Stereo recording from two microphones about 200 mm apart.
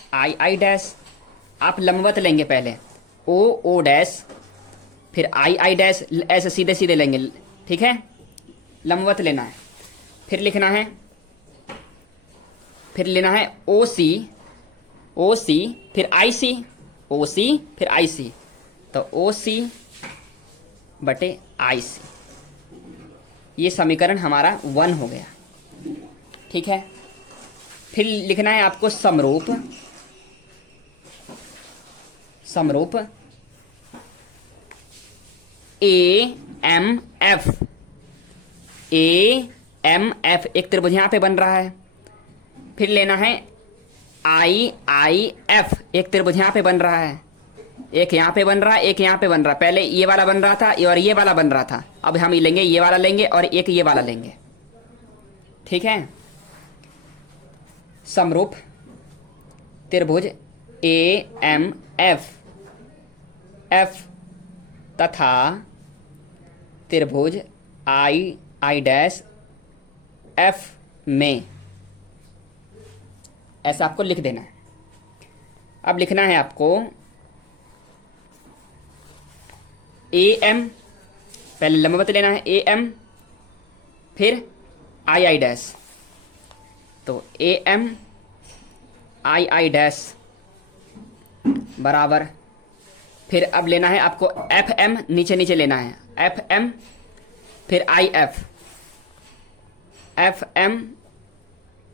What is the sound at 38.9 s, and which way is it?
Speech, 40° left (ahead or behind).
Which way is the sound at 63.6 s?
45° left (ahead or behind).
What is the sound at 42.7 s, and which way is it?
Speech, 50° left (ahead or behind).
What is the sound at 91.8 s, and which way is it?
Speech, 50° left (ahead or behind).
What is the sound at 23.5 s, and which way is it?
Speech, 45° left (ahead or behind).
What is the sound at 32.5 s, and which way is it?
Speech, 45° left (ahead or behind).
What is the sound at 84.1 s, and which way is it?
Speech, 45° left (ahead or behind).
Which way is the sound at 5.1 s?
45° left (ahead or behind).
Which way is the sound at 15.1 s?
35° left (ahead or behind).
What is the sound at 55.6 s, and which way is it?
Speech, 35° left (ahead or behind).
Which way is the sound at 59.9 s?
45° left (ahead or behind).